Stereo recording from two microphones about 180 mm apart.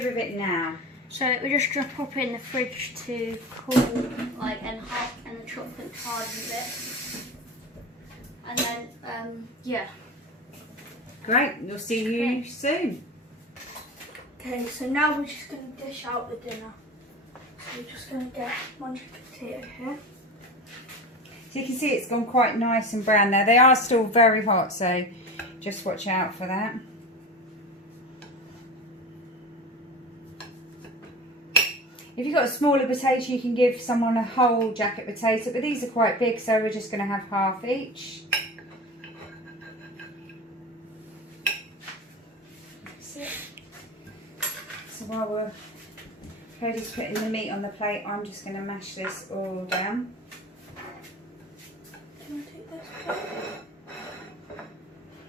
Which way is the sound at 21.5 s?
35° left (ahead or behind).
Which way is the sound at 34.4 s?
35° left (ahead or behind).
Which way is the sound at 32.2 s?
25° left (ahead or behind).